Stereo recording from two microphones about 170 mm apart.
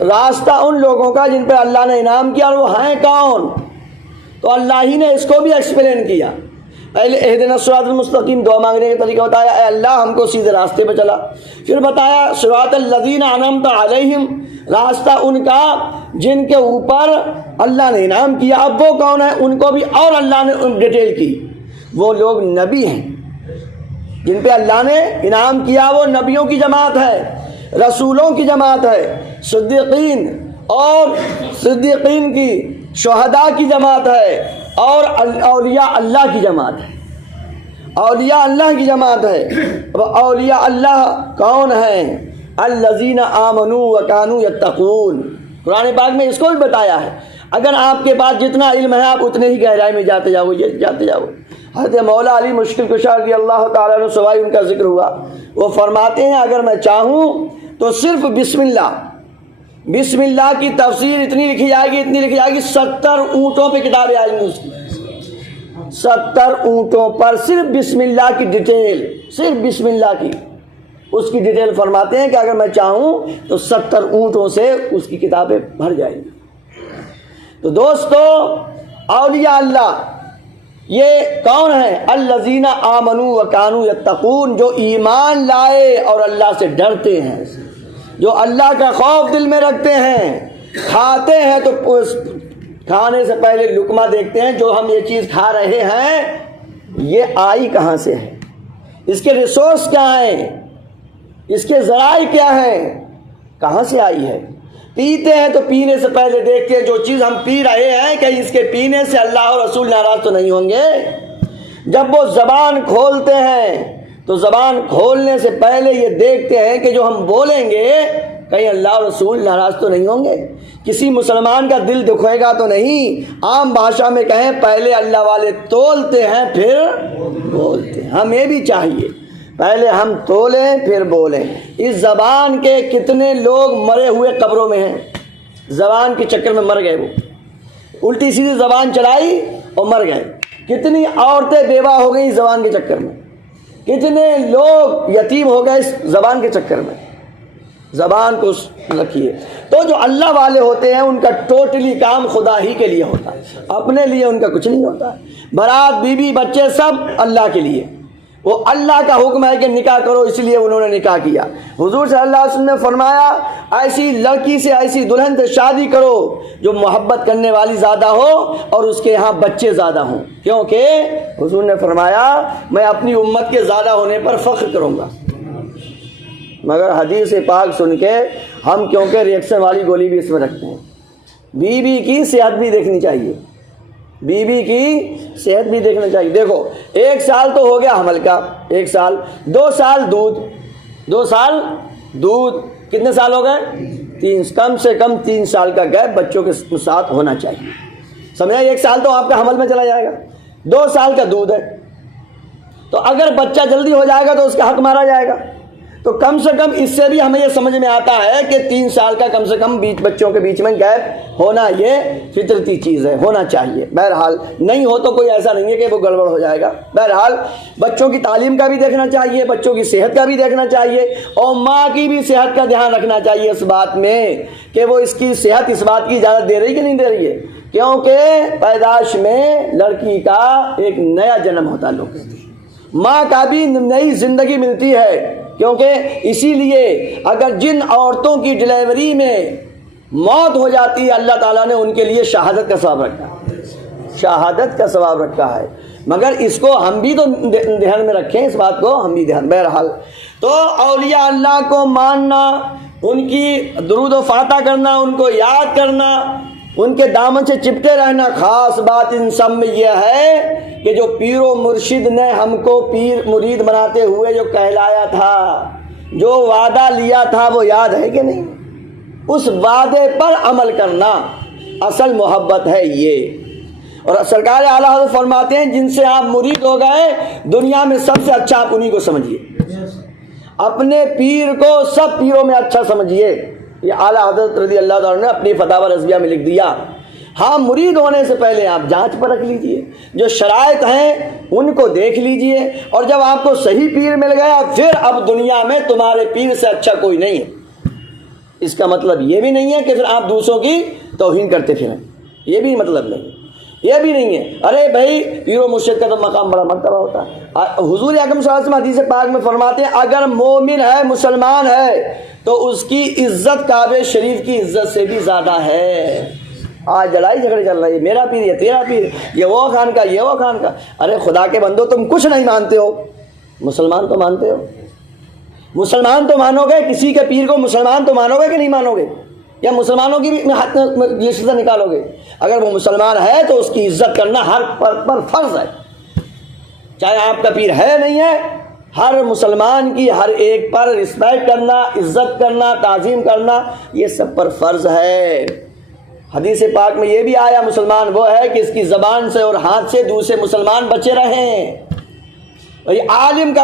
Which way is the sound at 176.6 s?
20° right (ahead or behind).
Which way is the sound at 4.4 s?
30° right (ahead or behind).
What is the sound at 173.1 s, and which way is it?
A man's voice, 35° right (ahead or behind).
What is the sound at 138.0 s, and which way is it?
A man's voice, 30° right (ahead or behind).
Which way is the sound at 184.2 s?
25° right (ahead or behind).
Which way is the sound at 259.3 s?
30° right (ahead or behind).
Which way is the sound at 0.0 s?
25° right (ahead or behind).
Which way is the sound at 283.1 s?
30° right (ahead or behind).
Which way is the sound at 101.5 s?
30° right (ahead or behind).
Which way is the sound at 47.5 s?
30° right (ahead or behind).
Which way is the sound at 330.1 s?
30° right (ahead or behind).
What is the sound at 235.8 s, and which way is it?
A man's voice, 25° right (ahead or behind).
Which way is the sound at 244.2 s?
25° right (ahead or behind).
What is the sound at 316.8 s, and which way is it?
A man's voice, 20° right (ahead or behind).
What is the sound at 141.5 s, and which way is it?
A man's voice, 30° right (ahead or behind).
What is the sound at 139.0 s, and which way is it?
A man's voice, 45° right (ahead or behind).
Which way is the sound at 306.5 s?
30° right (ahead or behind).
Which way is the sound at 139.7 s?
30° right (ahead or behind).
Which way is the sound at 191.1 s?
30° right (ahead or behind).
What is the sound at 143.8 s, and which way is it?
A man's voice, 40° right (ahead or behind).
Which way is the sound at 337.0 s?
35° right (ahead or behind).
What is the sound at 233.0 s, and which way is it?
Speech, 30° right (ahead or behind).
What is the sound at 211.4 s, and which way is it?
A man's voice, 30° right (ahead or behind).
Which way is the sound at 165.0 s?
30° right (ahead or behind).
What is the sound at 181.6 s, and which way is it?
A man's voice, 25° right (ahead or behind).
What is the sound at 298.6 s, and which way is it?
A man's voice, 25° right (ahead or behind).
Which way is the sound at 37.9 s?
30° right (ahead or behind).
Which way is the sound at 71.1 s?
30° right (ahead or behind).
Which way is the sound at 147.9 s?
25° right (ahead or behind).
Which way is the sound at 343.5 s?
30° right (ahead or behind).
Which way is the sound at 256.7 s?
25° right (ahead or behind).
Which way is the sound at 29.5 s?
30° right (ahead or behind).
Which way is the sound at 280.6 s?
30° right (ahead or behind).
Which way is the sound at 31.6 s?
30° right (ahead or behind).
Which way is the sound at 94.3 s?
40° right (ahead or behind).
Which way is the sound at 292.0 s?
30° right (ahead or behind).